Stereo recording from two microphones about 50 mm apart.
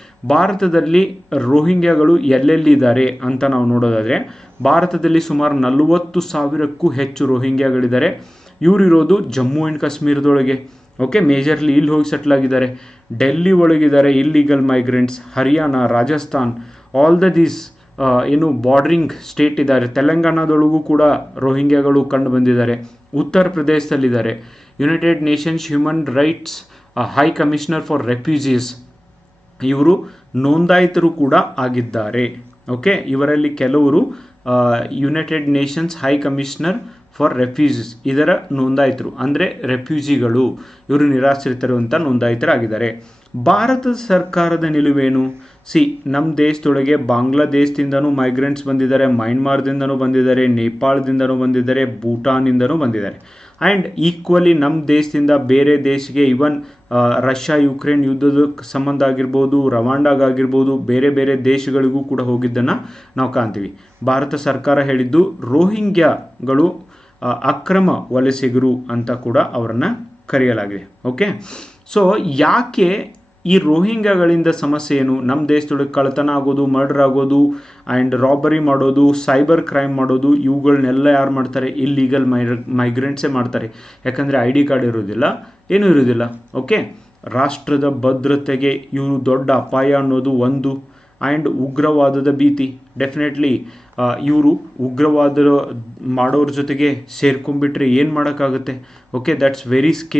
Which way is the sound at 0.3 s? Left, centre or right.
Centre.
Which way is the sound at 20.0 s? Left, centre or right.
Centre.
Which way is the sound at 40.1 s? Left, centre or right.
Centre.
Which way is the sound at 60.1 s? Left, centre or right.
Centre.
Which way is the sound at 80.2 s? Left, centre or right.
Centre.